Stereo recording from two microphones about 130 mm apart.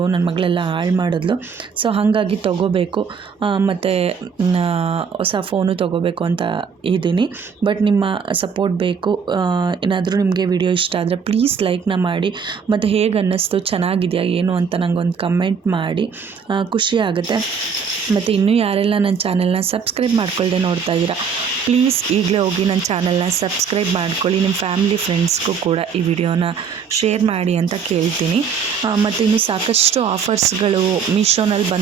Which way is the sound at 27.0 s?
55° right (ahead or behind).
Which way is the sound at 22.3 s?
45° right (ahead or behind).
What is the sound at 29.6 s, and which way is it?
Speech, 50° right (ahead or behind).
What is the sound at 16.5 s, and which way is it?
Speech, 35° right (ahead or behind).